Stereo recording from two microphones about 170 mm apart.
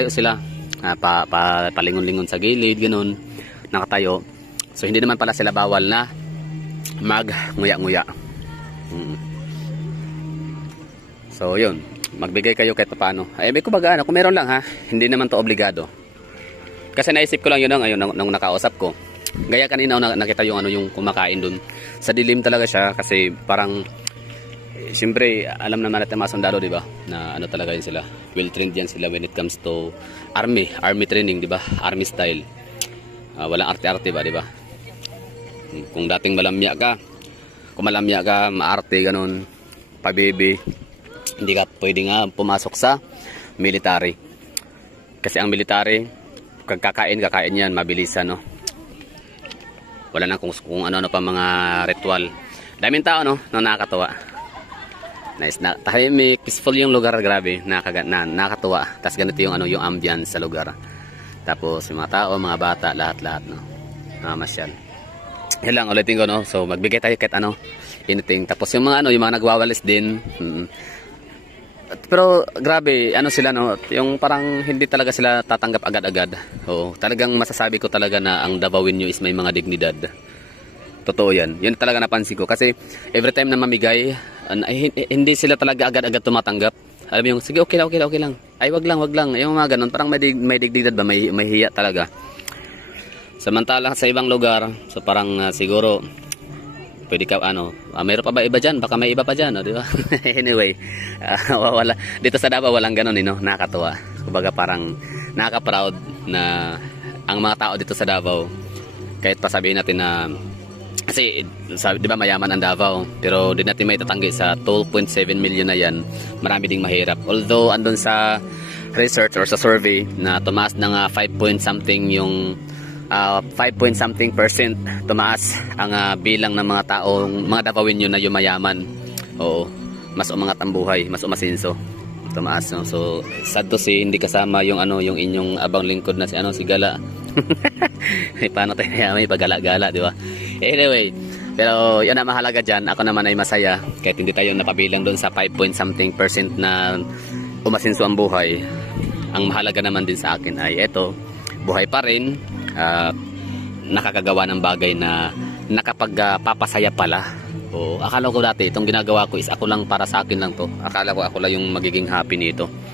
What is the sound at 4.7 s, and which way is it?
Speech, 25° left (ahead or behind).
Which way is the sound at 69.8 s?
25° left (ahead or behind).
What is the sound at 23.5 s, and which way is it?
Speech, 15° left (ahead or behind).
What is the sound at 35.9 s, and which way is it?
Speech, 35° left (ahead or behind).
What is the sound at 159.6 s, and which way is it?
Speech, 25° left (ahead or behind).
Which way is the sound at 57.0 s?
10° left (ahead or behind).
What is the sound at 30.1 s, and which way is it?
Speech, 25° left (ahead or behind).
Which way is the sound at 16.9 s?
5° left (ahead or behind).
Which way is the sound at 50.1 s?
5° left (ahead or behind).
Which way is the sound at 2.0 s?
25° left (ahead or behind).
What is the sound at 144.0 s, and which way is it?
Speech, 45° left (ahead or behind).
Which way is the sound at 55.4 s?
20° left (ahead or behind).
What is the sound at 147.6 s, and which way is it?
Speech, 15° left (ahead or behind).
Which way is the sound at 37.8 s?
30° left (ahead or behind).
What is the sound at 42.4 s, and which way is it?
A man's voice, 20° left (ahead or behind).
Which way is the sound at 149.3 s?
30° left (ahead or behind).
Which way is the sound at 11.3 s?
15° left (ahead or behind).